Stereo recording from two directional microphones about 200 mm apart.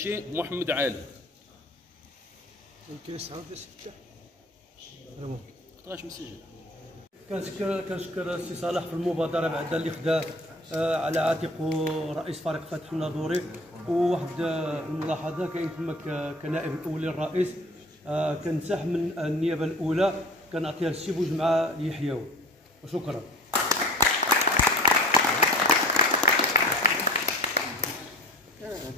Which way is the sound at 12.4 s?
Centre (ahead or behind).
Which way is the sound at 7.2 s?
5° right (ahead or behind).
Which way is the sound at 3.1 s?
30° right (ahead or behind).